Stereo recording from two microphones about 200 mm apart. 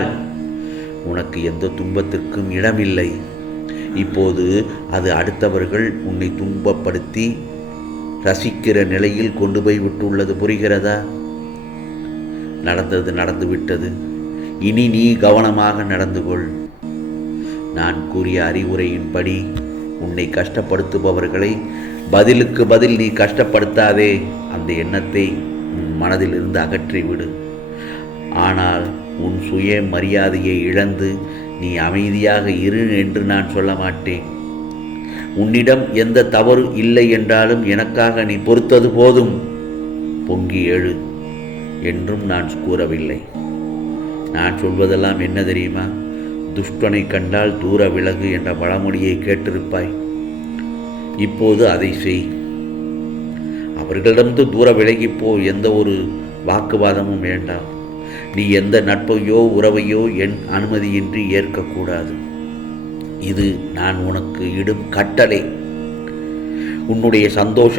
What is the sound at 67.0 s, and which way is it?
Speech, 55° left (ahead or behind).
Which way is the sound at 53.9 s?
50° left (ahead or behind).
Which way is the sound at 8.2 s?
60° left (ahead or behind).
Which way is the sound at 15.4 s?
55° left (ahead or behind).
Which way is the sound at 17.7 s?
60° left (ahead or behind).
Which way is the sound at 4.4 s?
60° left (ahead or behind).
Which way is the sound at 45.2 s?
50° left (ahead or behind).